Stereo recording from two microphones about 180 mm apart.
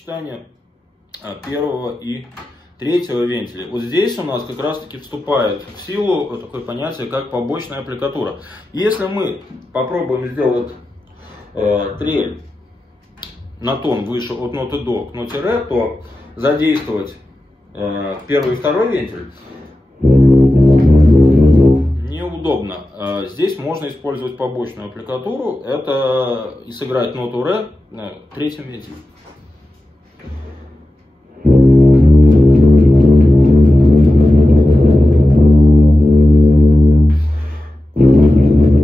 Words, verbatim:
сочетание первого и третьего вентиля. Вот здесь у нас как раз таки вступает в силу такое понятие, как побочная аппликатура. Если мы попробуем сделать э, трель на тон выше от ноты до к ноте ре, то задействовать э, первый и второй вентиль неудобно. Э, здесь можно использовать побочную аппликатуру, это и сыграть ноту ре на третьем вентиле.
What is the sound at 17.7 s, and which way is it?
Speech, 10° right (ahead or behind).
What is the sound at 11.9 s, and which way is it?
Speech, 10° right (ahead or behind).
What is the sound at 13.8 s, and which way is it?
Speech, 20° left (ahead or behind).